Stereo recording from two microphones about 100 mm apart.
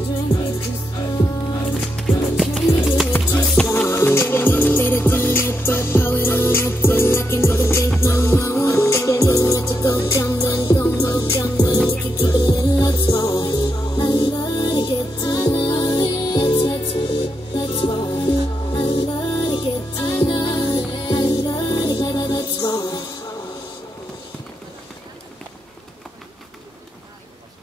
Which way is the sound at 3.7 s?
25° left (ahead or behind).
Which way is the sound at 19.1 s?
45° left (ahead or behind).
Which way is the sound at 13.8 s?
45° left (ahead or behind).